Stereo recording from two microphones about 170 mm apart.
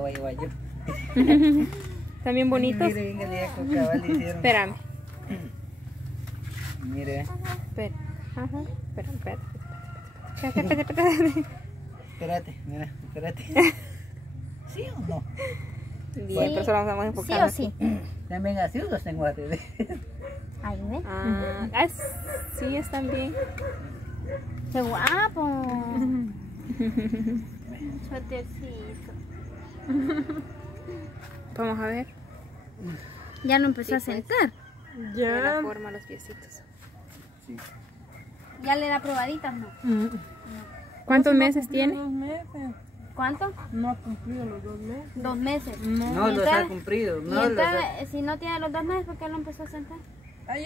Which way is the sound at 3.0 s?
Centre (ahead or behind).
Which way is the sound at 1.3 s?
15° right (ahead or behind).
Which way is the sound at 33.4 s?
70° left (ahead or behind).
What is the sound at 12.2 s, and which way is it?
Speech, 5° right (ahead or behind).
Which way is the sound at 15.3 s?
20° right (ahead or behind).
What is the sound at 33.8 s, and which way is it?
Speech, 65° left (ahead or behind).